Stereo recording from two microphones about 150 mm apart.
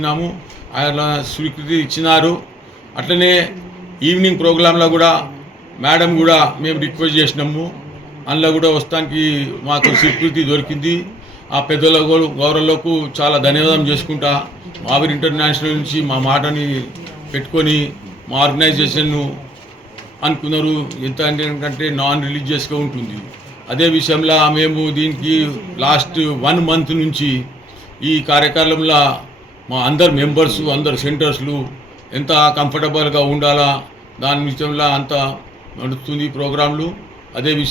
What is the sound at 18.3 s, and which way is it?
A man's voice, 5° right (ahead or behind).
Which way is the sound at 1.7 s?
Centre (ahead or behind).